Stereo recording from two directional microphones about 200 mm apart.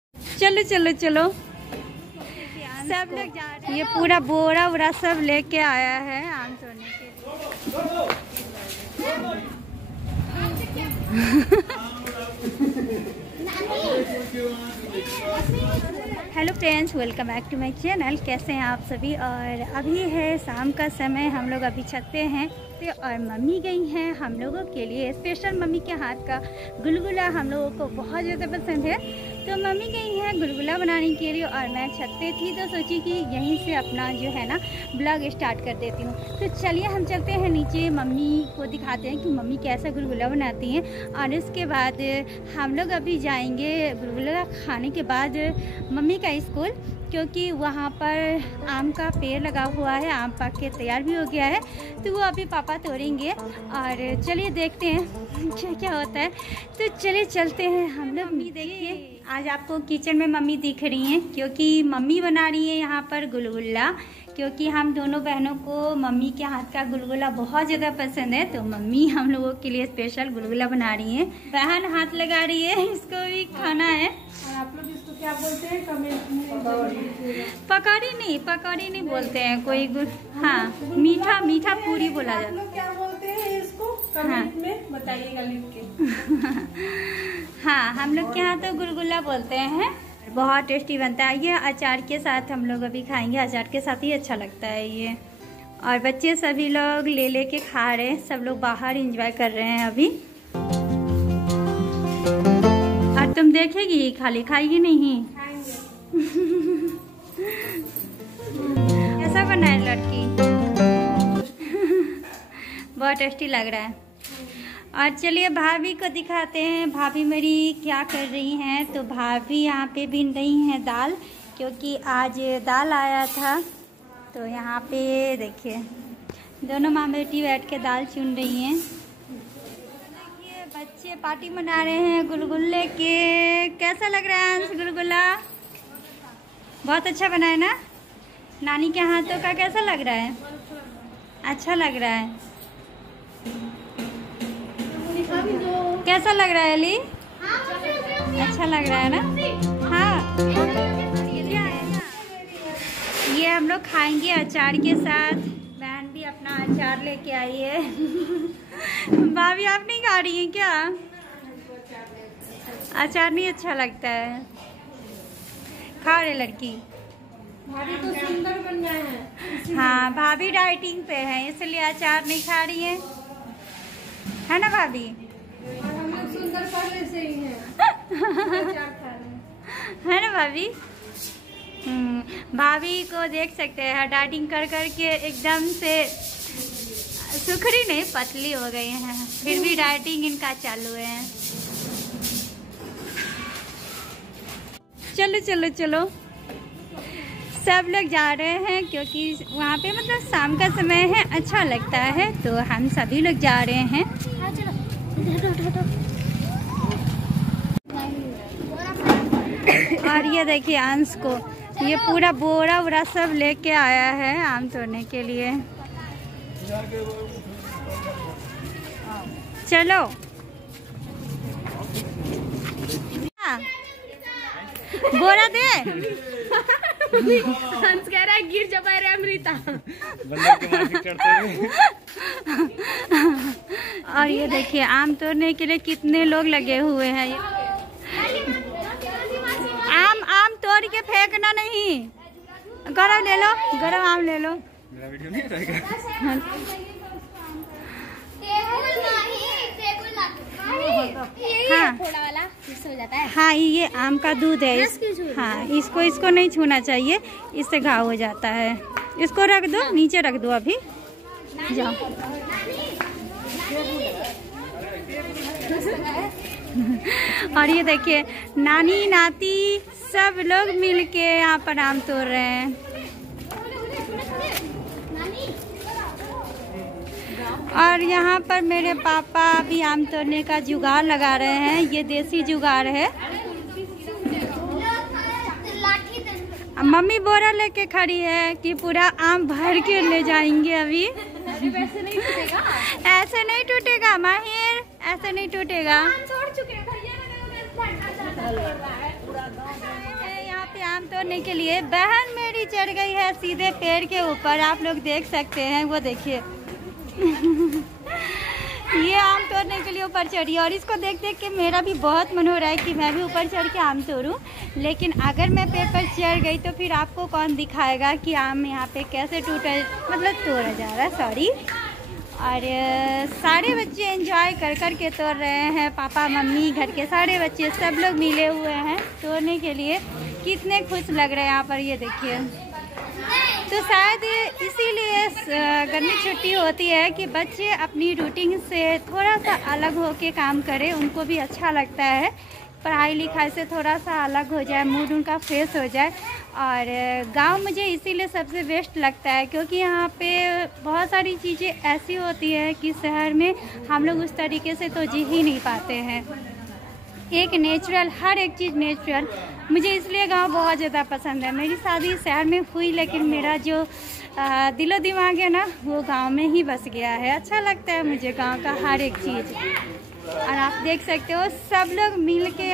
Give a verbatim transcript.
चलो चलो चलो सब लोग जा रहे हैं। ये पूरा बोरा वोरा सब लेके आया है आम तोड़ने के लिए। Hello friends, welcome back to my channel. कैसे हैं आप सभी? और अभी है शाम का समय, हम लोग अभी छत पे हैं और मम्मी गई हैं हम लोगों के लिए स्पेशल। मम्मी के हाथ का गुलगुला हम लोगों को बहुत ज़्यादा पसंद है, तो मम्मी गई हैं गुलगुला बनाने के लिए और मैं छत पे थी तो सोची कि यहीं से अपना जो है ना ब्लॉग स्टार्ट कर देती हूँ। तो चलिए हम चलते हैं नीचे, मम्मी को दिखाते हैं कि मम्मी कैसा गुलगुला बनाती हैं और उसके बाद हम लोग अभी जाएंगे गुलगुला खाने के बाद मम्मी का स्कूल, क्योंकि वहाँ पर आम का पेड़ लगा हुआ है, आम पक के तैयार भी हो गया है, तो वो अभी पापा तोड़ेंगे। और चलिए देखते हैं क्या क्या होता है। तो चलिए चलते हैं हम लोग। मम्मी देखिए, आज आपको किचन में मम्मी दिख रही हैं क्योंकि मम्मी बना रही है यहाँ पर गुलगुला, क्योंकि हम दोनों बहनों को मम्मी के हाथ का गुलगुला बहुत ज़्यादा पसंद है, तो मम्मी हम लोगों के लिए स्पेशल गुलगुला बना रही हैं। बहन हाथ लगा रही है, इसको भी खाना है। और आप लोग इसको क्या बोलते हैं कमेंट में? पकौड़ी नहीं, पकौड़ी नहीं बोलते हैं कोई गुल, हाँ मीठा मीठा पूरी बोला जाता है। आप लोग क्या बोलते हैं इसको कमेंट में बताइएगा लिख के। हाँ, हम लोग के यहाँ तो गुलगुला बोलते हैं। बहुत टेस्टी बनता है ये, अचार के साथ हम लोग अभी खाएंगे, अचार के साथ ही अच्छा लगता है ये। और बच्चे सभी लोग ले लेके खा रहे हैं, सब लोग बाहर एंजॉय कर रहे हैं अभी। और तुम देखेगी खाली खाएगी नहीं? कैसा बना है लड़की? बहुत टेस्टी लग रहा है। और चलिए भाभी को दिखाते हैं, भाभी मेरी क्या कर रही हैं। तो भाभी यहाँ पे बीन रही हैं दाल, क्योंकि आज दाल आया था। तो यहाँ पे देखिए दोनों माँ बेटी बैठ के दाल चुन रही हैं। देखिए बच्चे पार्टी मना रहे हैं गुलगुले के। कैसा लग रहा है अंश गुलगुला? बहुत अच्छा बना है ना? नानी के हाथों का कैसा लग रहा है? अच्छा लग रहा है। कैसा लग रहा है अली? अच्छा लग रहा है ना? हाँ, ये हम लोग खाएंगे अचार के साथ। बहन भी अपना अचार लेके आई है। भाभी आप नहीं खा रही हैं क्या? अचार नहीं अच्छा लगता है? खा रहे लड़की। भाभी तो सुंदर बन गए हैं। हाँ, भाभी डाइटिंग पे है इसलिए अचार नहीं खा रही है, है ना भाभी? हम लोग सुंदर पहले से ही हैं। है ना भाभी? भाभी को देख सकते हैं डाइटिंग कर कर के एकदम से सुखड़ी नहीं पतली हो गई हैं, फिर भी डाइटिंग इनका चालू है। चलो चलो चलो, सब लोग जा रहे हैं क्योंकि वहाँ पे मतलब शाम का समय है, अच्छा लगता है, तो हम सभी लोग जा रहे हैं। और ये देखिए अंश को ये पूरा बोरा वोरा सब लेके आया है आम तोड़ने के लिए। चलो बोरा दे। हंस कह रहा है गिर जा रहा है अमृता। और ये देखिए आम तोड़ने के लिए कितने लोग लगे हुए हैं। आम आम तोड़ के फेंकना नहीं। गरम ले लो, गरम आम ले लो। मेरा वीडियो नहीं रहेगा। हाँ वाला हो जाता है। हाँ ये आम का दूध है। इस, हाँ इसको इसको नहीं छूना चाहिए, इससे घाव हो जाता है। इसको रख दो, नीचे रख दो अभी। जाओ और ये देखिए नानी नाती सब लोग मिलके यहाँ पर आम तोड़ रहे हैं। और यहाँ पर मेरे पापा भी आम तोड़ने का जुगाड़ लगा रहे हैं। ये देसी जुगाड़ है। मम्मी बोरा लेके खड़ी है कि पूरा आम भर के ले जाएंगे अभी। ऐसे नहीं टूटेगा, ऐसे नहीं टूटेगा माहिर, ऐसे नहीं टूटेगा। यहाँ पे आम तोड़ने के लिए बहन मेरी चढ़ गई है सीधे पेड़ के ऊपर, आप लोग देख सकते हैं। वो देखिए ये आम तोड़ने के लिए ऊपर चढ़ी, और इसको देख देख के मेरा भी बहुत मन हो रहा है कि मैं भी ऊपर चढ़ के आम तोड़ूं। लेकिन अगर मैं पेड़ पर चढ़ गई तो फिर आपको कौन दिखाएगा कि आम यहाँ पे कैसे टूटा मतलब तोड़ा जा रहा है। सॉरी। और सारे बच्चे एंजॉय कर कर के तोड़ रहे हैं। पापा मम्मी घर के सारे बच्चे सब लोग मिले हुए हैं तोड़ने के लिए। कितने खुश लग रहे हैं यहाँ पर, ये देखिए। तो शायद इसीलिए गर्मी छुट्टी होती है कि बच्चे अपनी रूटीन से थोड़ा सा अलग होके काम करें, उनको भी अच्छा लगता है। पढ़ाई लिखाई से थोड़ा सा अलग हो जाए, मूड उनका फ्रेश हो जाए। और गांव मुझे इसीलिए सबसे बेस्ट लगता है क्योंकि यहाँ पे बहुत सारी चीज़ें ऐसी होती है कि शहर में हम लोग उस तरीके से तो जी ही नहीं पाते हैं। एक नेचुरल, हर एक चीज़ नेचुरल। मुझे इसलिए गांव बहुत ज़्यादा पसंद है। मेरी शादी शहर में हुई लेकिन मेरा जो आ, दिलो दिमाग है ना वो गांव में ही बस गया है। अच्छा लगता है मुझे गांव का हर एक चीज़। और आप देख सकते हो सब लोग मिल के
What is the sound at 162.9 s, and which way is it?
A woman's voice, 5° left (ahead or behind).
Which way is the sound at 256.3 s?
10° left (ahead or behind).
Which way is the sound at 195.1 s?
5° right (ahead or behind).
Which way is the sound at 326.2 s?
Centre (ahead or behind).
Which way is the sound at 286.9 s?
5° left (ahead or behind).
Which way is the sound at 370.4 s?
5° right (ahead or behind).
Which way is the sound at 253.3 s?
5° left (ahead or behind).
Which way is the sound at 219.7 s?
5° left (ahead or behind).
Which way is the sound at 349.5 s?
Centre (ahead or behind).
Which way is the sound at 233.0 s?
Centre (ahead or behind).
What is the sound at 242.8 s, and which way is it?
A woman's voice, 5° left (ahead or behind).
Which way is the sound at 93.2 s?
10° left (ahead or behind).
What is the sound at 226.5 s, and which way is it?
A woman's voice, 40° right (ahead or behind).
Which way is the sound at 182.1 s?
Centre (ahead or behind).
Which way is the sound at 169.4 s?
5° left (ahead or behind).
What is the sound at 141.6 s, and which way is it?
Speech, 5° right (ahead or behind).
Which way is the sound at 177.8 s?
Centre (ahead or behind).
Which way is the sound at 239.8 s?
Centre (ahead or behind).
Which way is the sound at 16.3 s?
Centre (ahead or behind).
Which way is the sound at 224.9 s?
Centre (ahead or behind).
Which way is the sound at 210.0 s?
5° left (ahead or behind).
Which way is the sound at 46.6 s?
Centre (ahead or behind).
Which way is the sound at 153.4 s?
Centre (ahead or behind).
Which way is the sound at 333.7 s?
Centre (ahead or behind).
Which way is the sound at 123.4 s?
5° left (ahead or behind).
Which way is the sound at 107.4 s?
10° left (ahead or behind).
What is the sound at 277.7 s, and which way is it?
A woman's voice, centre (ahead or behind).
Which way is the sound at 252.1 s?
50° left (ahead or behind).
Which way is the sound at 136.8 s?
Centre (ahead or behind).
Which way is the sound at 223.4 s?
Centre (ahead or behind).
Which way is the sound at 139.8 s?
Centre (ahead or behind).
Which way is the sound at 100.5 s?
Centre (ahead or behind).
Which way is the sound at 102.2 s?
Centre (ahead or behind).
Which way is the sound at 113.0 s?
5° left (ahead or behind).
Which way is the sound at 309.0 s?
Centre (ahead or behind).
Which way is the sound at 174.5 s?
5° left (ahead or behind).